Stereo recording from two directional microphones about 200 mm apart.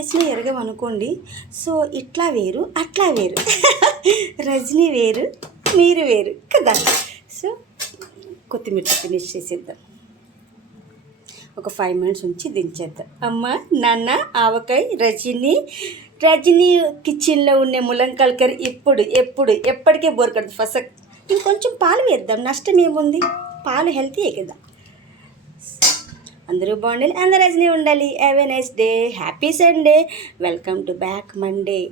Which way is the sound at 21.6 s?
25° right (ahead or behind).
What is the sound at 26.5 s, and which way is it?
A woman's voice, 25° right (ahead or behind).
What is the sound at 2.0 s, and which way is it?
A woman's voice, 25° right (ahead or behind).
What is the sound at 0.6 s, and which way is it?
A woman's voice, 20° right (ahead or behind).